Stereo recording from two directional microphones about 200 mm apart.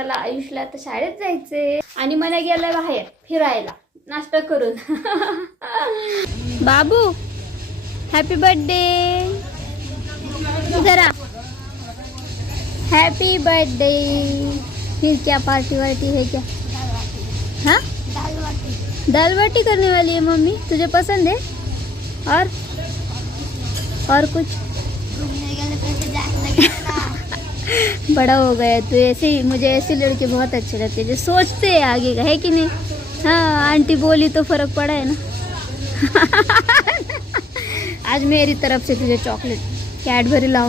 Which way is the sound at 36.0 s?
5° left (ahead or behind).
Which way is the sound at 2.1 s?
10° right (ahead or behind).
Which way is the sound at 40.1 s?
10° left (ahead or behind).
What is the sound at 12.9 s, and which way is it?
Speech, 15° left (ahead or behind).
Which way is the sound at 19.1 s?
20° left (ahead or behind).